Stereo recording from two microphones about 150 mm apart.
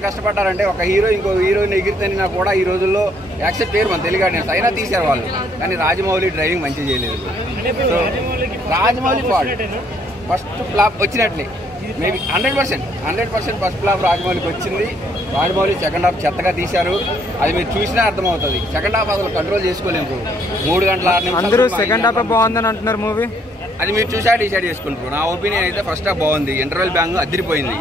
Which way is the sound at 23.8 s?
20° right (ahead or behind).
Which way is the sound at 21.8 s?
25° left (ahead or behind).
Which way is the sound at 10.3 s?
20° right (ahead or behind).